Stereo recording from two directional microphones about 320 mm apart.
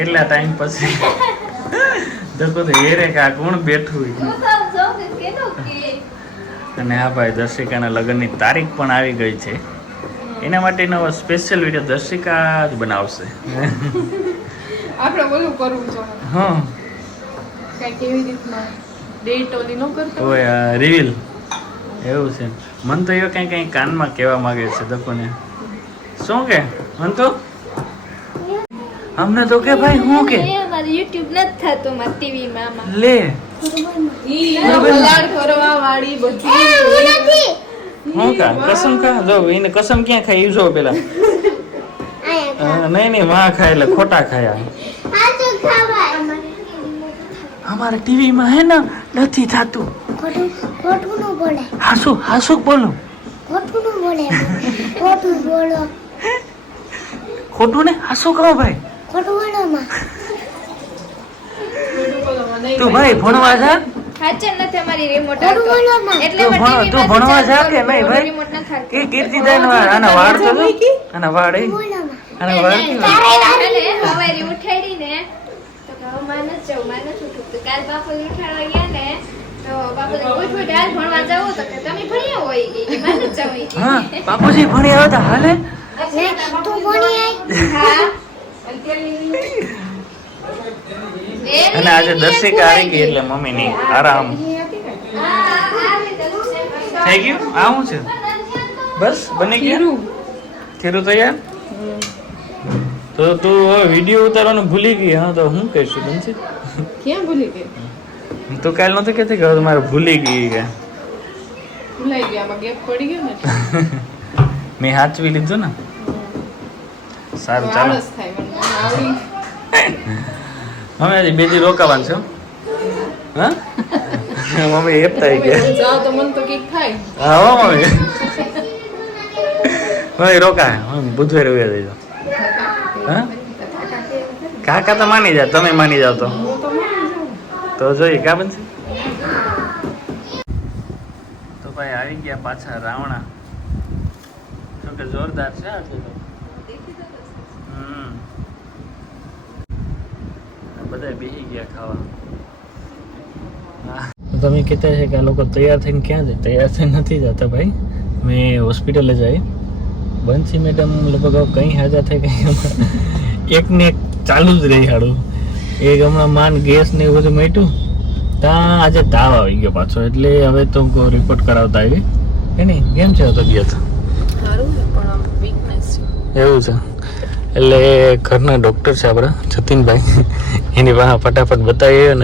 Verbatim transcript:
કેટલા ટાઈમ પછી देखो तो ये रे का कोण बैठું અને આ ભાઈ દર્શિકાના લગ્નની તારીખ પણ આવી ગઈ છે એના માટે નવો સ્પેશિયલ વિડિયો દર્શિકા જ બનાવશે આપણે બોલું કરવું છે હા કઈ કેવી રીતના ડેટ ઓલી નો કરતો ઓય રિવીલ એવું છે મન તો એ કઈ કઈ કાનમાં કહેવા માંગે છે દકોને શું કે મન તો हमने तो के भाई हूं के हमारे YouTube न था तो मत टीवी में आमा ले ई बलाड करवा वाली बધી હું કા કસમ કા જો એને કસમ ક્યાં ખાઈ જો પેલા નહીં નહીં માં ખાય એટલે ખોટા ખાયા સાચો ખાવા અમારે ટીવી માં હે ને નથી થાતું ખોટું ખોટું ન બોલે હાસુ હાસુ બોલો ખોટું ન બોલે ખોટું બોલો ખોટું ને હાસુ કહો ભાઈ ખોટું બોલો માં તું ભાઈ ભણવા જા સાચે નથી અમારી રિમોટ એટલે તું ભણવા જા કે નહીં ભાઈ રિમોટ ન ખાતી કે કીર્તિદાન આના વાળ તો આના વાળ એ આના વાળ તારે હવારી ઉઠાડી ને તો ગાવ માનસ જાવ માનસ ઉઠું તો કાલ બાપુ ઉઠાડવા ગયા ને તો બાપુને પૂછ્યું કે હાલ ભણવા જાવ તો કે તમે ભણ્યા હોય કે માનસ જાવ હા બાપુજી ભણ્યા હતા હાલે તું ભણી આઈ હા અને આજે દર્શિકા આવી ગઈ એટલે મમ્મી ની આરામ થઈ ગયું આવું છે બસ બની ગયું ખીરું તૈયાર તો તું હવે વિડિયો ઉતારવાનું ભૂલી ગઈ હા તો હું કહીશું બનશે ક્યાં ભૂલી ગઈ તો કાલ નતો કહેતી કે તમારે ભૂલી ગઈ કે ભૂલાઈ ગયા આમાં ગેપ પડી ગયો ને મેં હાચવી લીધું ને સારું ચાલો અમે આજે બે દી રોકાવાનું છે હા મમ્મી હેપતા ગયા જાવ તો મન તો કઈક થાય હા હો મમ્મી મમ્મી રોકાય મમ્મી બુધવારે ઉયા જઈજો હા કાકા તો માની જાય તમે માની જાવ તો તો જોઈએ કા બનશે તો ભાઈ આવી ગયા પાછા રાવણા શું કે જોરદાર છે આજે તો બધા બેસી ગયા ખાવા તમે કહેતા છે કે આ લોકો તૈયાર થઈને ક્યાં છે તૈયાર થઈને નથી જતા ભાઈ મેં હોસ્પિટલે જાય બંસી મેડમ લગભગ કંઈ હાજર થાય કંઈ એક ને એક ચાલુ જ રહી હાડું એક હમણાં માન ગેસ ને એવું બધું મટ્યું ત્યાં આજે તાવ આવી ગયો પાછો એટલે હવે તો રિપોર્ટ કરાવતા આવી કે નહીં કેમ છે તો ગયો તો એવું છે એટલે ઘરના ડૉક્ટર છે આપણા જતીનભાઈ એની પાસે ફટાફટ બતાવીએ ને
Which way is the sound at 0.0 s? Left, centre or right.
Centre.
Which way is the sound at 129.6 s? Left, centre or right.
Centre.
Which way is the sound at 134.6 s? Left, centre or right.
Centre.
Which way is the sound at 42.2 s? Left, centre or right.
Centre.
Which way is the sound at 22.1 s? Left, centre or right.
Centre.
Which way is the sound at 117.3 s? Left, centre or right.
Centre.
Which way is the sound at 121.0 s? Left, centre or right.
Centre.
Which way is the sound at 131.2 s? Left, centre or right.
Centre.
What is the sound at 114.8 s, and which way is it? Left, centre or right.
A man's voice, centre.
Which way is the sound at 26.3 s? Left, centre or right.
Centre.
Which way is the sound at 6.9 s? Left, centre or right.
Centre.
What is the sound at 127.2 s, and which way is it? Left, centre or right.
A man's voice, centre.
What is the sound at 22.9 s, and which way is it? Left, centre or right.
A woman's voice, centre.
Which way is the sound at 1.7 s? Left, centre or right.
Centre.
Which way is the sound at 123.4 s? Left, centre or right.
Centre.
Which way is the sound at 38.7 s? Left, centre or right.
Centre.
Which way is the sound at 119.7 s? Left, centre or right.
Centre.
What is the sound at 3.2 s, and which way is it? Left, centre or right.
Speech, centre.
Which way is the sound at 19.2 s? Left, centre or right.
Centre.